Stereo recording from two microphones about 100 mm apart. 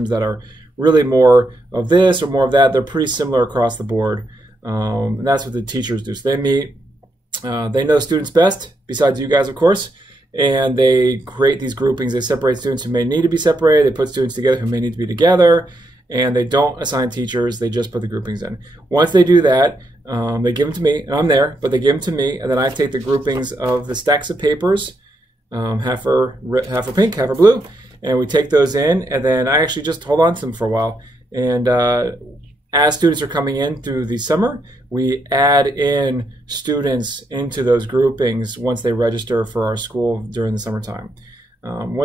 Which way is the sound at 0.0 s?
45° right (ahead or behind).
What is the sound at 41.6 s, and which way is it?
Speech, 35° right (ahead or behind).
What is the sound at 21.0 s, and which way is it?
Speech, 45° right (ahead or behind).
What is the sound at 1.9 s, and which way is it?
Speech, 50° right (ahead or behind).